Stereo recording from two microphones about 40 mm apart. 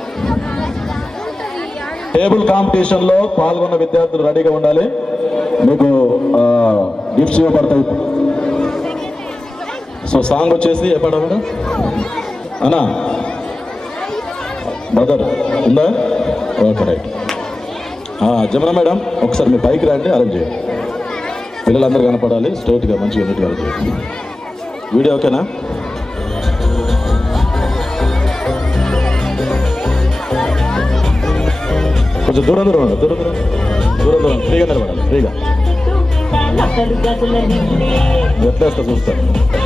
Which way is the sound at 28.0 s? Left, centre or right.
Centre.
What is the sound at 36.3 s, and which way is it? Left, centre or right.
Music, centre.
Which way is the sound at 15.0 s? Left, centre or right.
Left.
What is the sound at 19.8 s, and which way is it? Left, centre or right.
A man's voice, centre.